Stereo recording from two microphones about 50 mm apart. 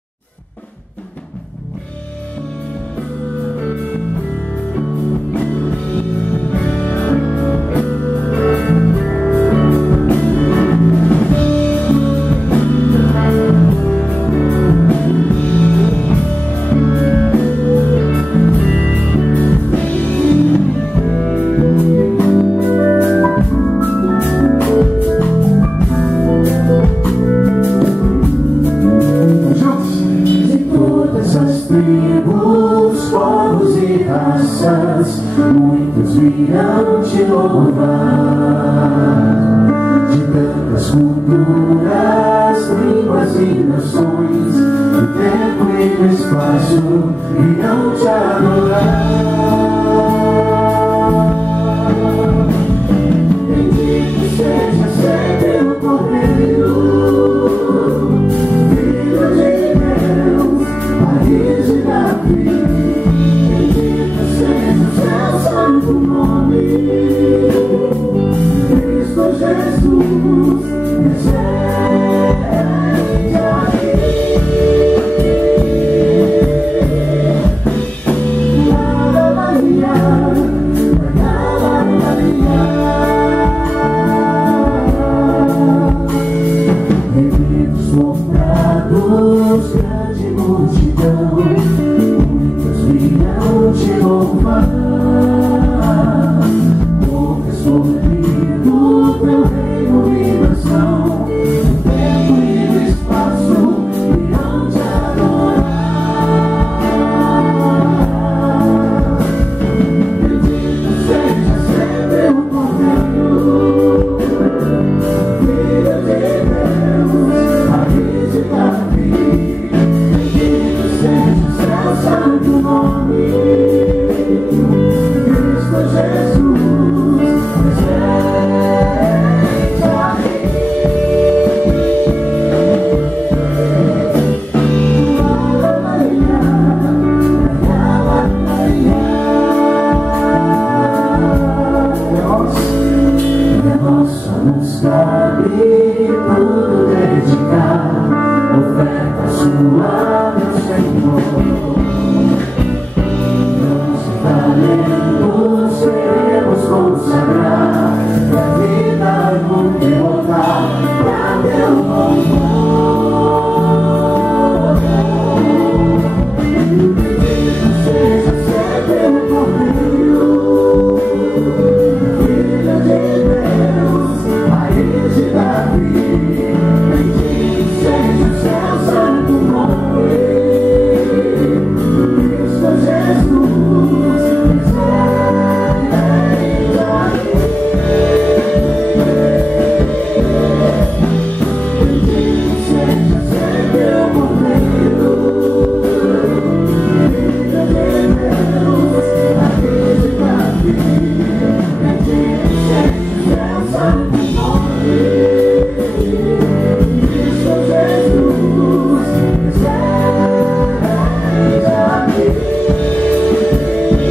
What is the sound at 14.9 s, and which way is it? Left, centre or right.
Music, left.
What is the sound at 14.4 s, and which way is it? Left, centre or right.
Music, centre.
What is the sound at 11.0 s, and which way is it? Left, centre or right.
Music, left.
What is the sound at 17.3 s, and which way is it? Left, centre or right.
Music, left.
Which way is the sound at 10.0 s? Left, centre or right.
Left.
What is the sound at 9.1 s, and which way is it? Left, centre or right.
Music, centre.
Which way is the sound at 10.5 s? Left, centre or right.
Centre.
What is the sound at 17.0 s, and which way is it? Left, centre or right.
Music, centre.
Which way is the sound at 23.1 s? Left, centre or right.
Centre.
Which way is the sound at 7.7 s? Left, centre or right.
Left.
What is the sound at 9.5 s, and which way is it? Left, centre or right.
Music, centre.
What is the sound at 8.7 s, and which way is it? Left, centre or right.
Music, centre.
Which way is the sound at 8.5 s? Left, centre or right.
Centre.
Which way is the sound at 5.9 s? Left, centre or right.
Left.